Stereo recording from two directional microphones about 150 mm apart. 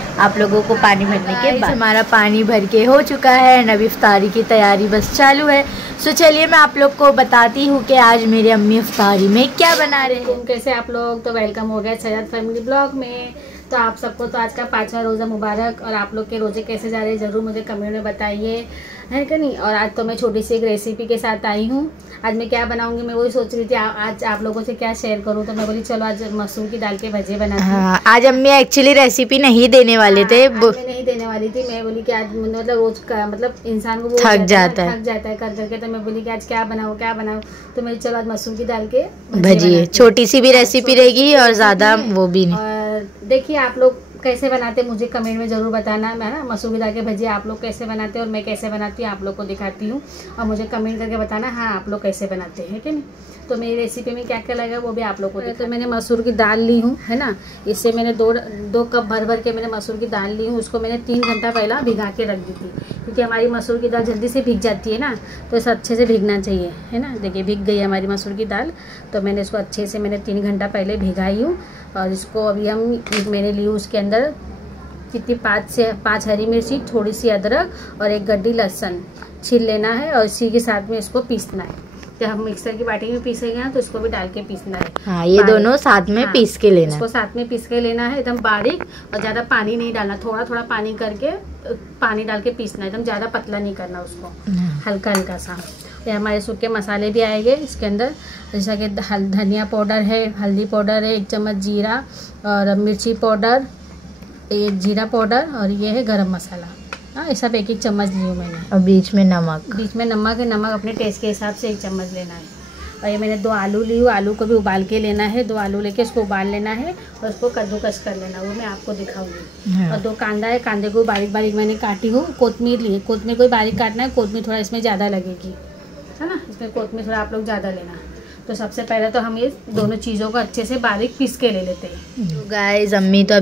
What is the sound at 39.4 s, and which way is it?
A woman's voice, 15° left (ahead or behind).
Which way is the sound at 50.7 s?
30° left (ahead or behind).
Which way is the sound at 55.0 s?
25° left (ahead or behind).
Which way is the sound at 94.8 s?
15° left (ahead or behind).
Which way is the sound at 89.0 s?
15° left (ahead or behind).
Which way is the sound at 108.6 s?
5° left (ahead or behind).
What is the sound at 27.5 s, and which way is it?
A woman's voice, 10° left (ahead or behind).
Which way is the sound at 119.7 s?
5° right (ahead or behind).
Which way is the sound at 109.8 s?
20° right (ahead or behind).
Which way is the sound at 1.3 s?
15° left (ahead or behind).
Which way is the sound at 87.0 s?
20° left (ahead or behind).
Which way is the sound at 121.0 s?
20° right (ahead or behind).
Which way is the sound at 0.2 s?
5° left (ahead or behind).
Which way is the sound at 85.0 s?
5° right (ahead or behind).